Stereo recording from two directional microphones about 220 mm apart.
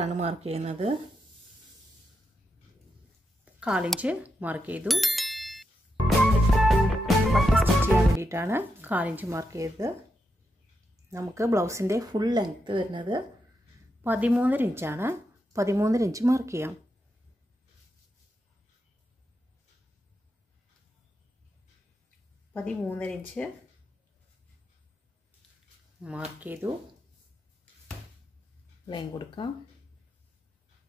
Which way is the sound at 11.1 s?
15° right (ahead or behind).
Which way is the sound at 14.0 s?
5° right (ahead or behind).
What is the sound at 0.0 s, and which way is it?
Speech, 30° right (ahead or behind).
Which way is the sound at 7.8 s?
10° right (ahead or behind).